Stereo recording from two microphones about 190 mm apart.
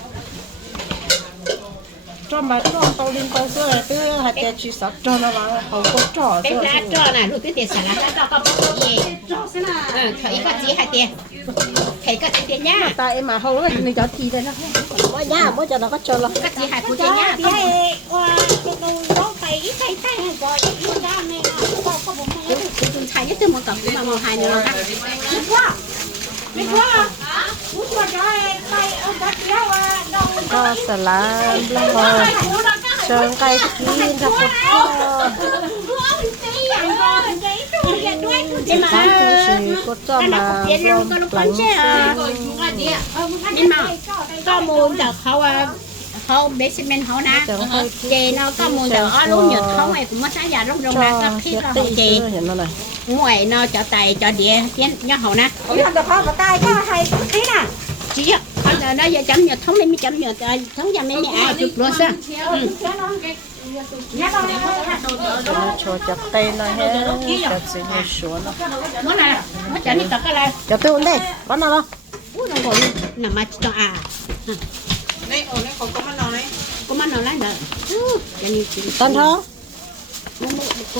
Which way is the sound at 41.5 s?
55° left (ahead or behind).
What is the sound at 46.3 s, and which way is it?
Speech, 55° left (ahead or behind).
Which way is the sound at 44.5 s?
35° left (ahead or behind).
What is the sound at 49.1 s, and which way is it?
Speech, 60° left (ahead or behind).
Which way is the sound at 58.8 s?
50° left (ahead or behind).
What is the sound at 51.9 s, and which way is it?
Speech, 60° left (ahead or behind).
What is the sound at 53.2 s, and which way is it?
Speech, 60° left (ahead or behind).